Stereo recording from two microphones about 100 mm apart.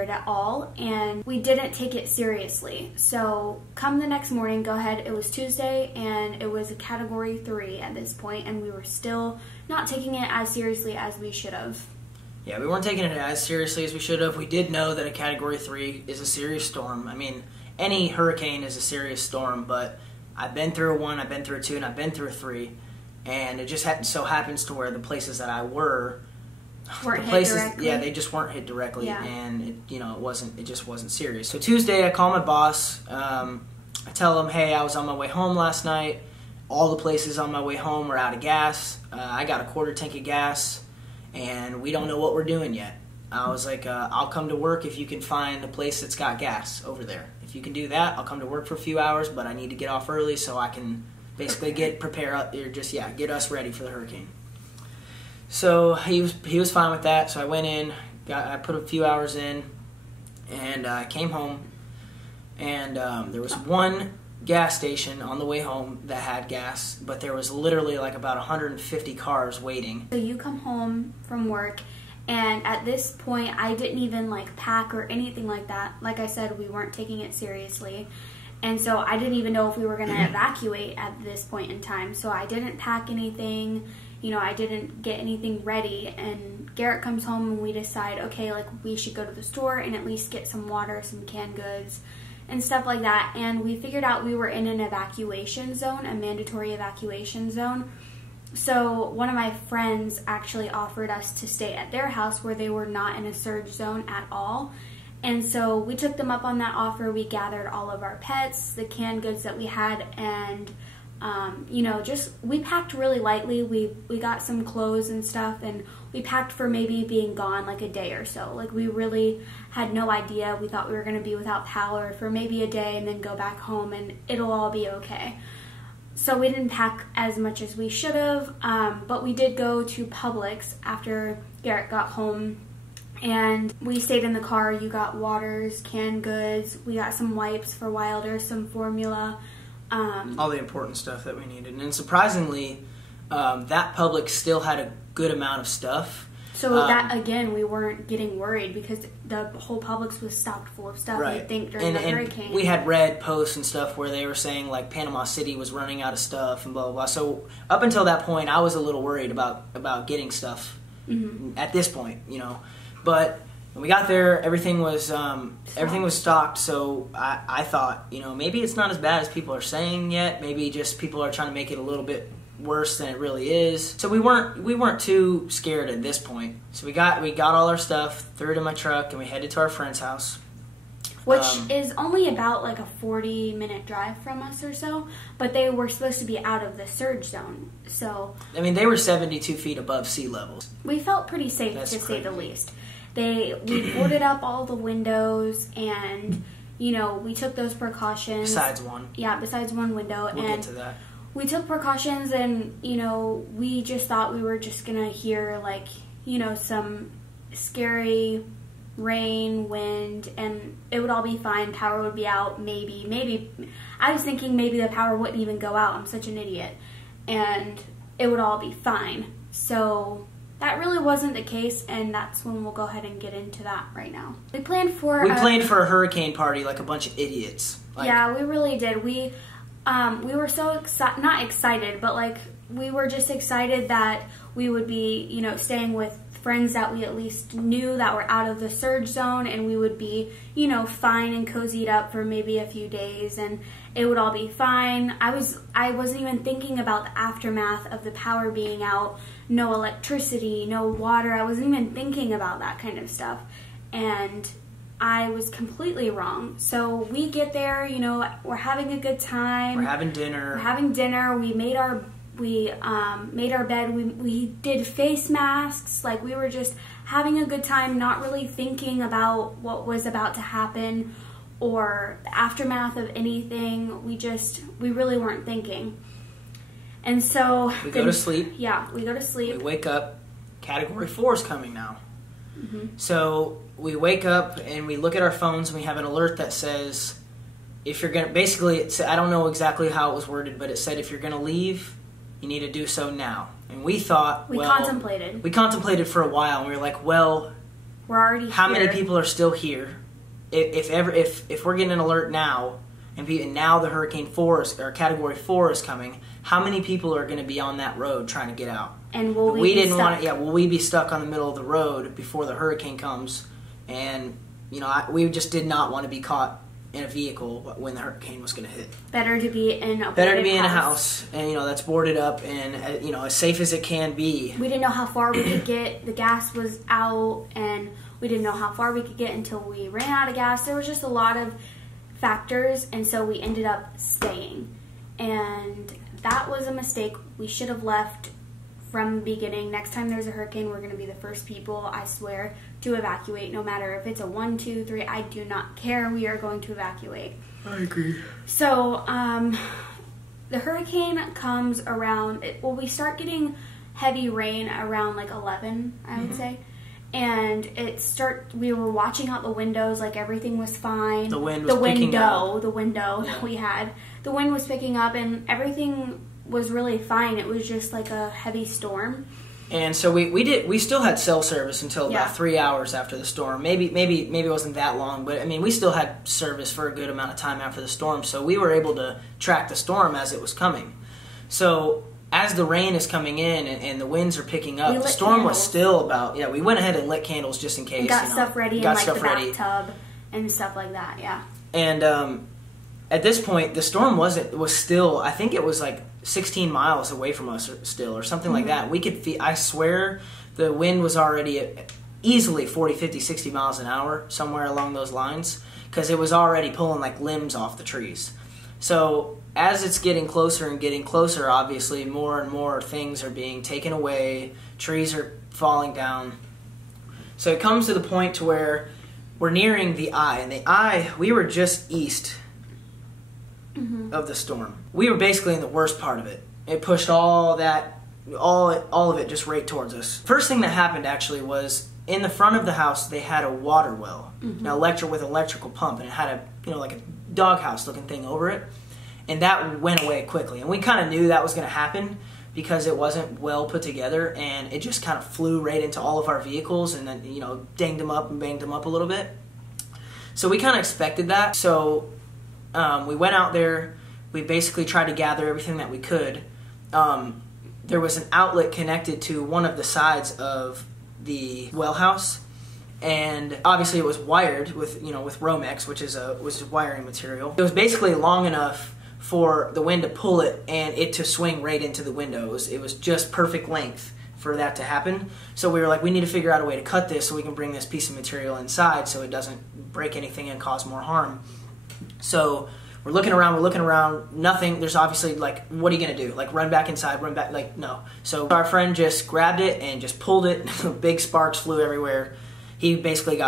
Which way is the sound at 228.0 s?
15° left (ahead or behind).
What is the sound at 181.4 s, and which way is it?
A woman's voice, 15° left (ahead or behind).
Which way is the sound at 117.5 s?
15° left (ahead or behind).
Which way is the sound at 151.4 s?
15° left (ahead or behind).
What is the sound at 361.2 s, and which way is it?
Speech, centre (ahead or behind).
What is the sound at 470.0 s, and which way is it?
Speech, centre (ahead or behind).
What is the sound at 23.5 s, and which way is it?
Speech, centre (ahead or behind).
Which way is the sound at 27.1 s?
Centre (ahead or behind).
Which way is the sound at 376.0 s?
Centre (ahead or behind).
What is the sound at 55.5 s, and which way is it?
Speech, centre (ahead or behind).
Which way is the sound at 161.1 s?
15° left (ahead or behind).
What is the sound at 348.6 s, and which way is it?
A woman's voice, 15° left (ahead or behind).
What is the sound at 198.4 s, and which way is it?
Speech, 5° right (ahead or behind).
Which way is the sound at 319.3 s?
15° left (ahead or behind).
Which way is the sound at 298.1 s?
15° left (ahead or behind).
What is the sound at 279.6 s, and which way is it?
Speech, centre (ahead or behind).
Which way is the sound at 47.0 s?
Centre (ahead or behind).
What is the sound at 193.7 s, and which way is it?
Speech, centre (ahead or behind).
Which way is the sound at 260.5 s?
15° left (ahead or behind).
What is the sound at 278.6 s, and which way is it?
A woman's voice, 15° left (ahead or behind).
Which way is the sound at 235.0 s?
15° left (ahead or behind).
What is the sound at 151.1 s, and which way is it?
Speech, centre (ahead or behind).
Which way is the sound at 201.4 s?
15° left (ahead or behind).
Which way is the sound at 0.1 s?
15° left (ahead or behind).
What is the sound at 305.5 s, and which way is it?
Speech, centre (ahead or behind).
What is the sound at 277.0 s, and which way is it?
A woman's voice, 20° left (ahead or behind).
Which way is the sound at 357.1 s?
15° left (ahead or behind).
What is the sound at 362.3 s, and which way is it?
A woman's voice, 15° left (ahead or behind).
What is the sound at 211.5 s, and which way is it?
A woman's voice, 15° left (ahead or behind).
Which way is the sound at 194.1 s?
15° left (ahead or behind).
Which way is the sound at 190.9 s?
15° left (ahead or behind).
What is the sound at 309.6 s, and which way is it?
Speech, 5° right (ahead or behind).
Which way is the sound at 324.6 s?
15° left (ahead or behind).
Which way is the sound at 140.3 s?
Centre (ahead or behind).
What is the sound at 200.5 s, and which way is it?
Speech, centre (ahead or behind).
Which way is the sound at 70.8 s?
20° left (ahead or behind).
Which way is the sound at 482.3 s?
Centre (ahead or behind).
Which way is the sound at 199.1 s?
15° left (ahead or behind).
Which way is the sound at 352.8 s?
20° left (ahead or behind).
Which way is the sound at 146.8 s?
15° left (ahead or behind).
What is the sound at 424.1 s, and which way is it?
Speech, centre (ahead or behind).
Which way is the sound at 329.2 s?
15° left (ahead or behind).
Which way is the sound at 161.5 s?
Centre (ahead or behind).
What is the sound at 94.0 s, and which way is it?
A woman's voice, 15° left (ahead or behind).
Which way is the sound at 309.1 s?
15° left (ahead or behind).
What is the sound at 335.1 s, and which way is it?
A woman's voice, 15° left (ahead or behind).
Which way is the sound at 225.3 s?
Centre (ahead or behind).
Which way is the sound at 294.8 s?
15° left (ahead or behind).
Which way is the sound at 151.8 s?
Centre (ahead or behind).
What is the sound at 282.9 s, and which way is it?
Speech, centre (ahead or behind).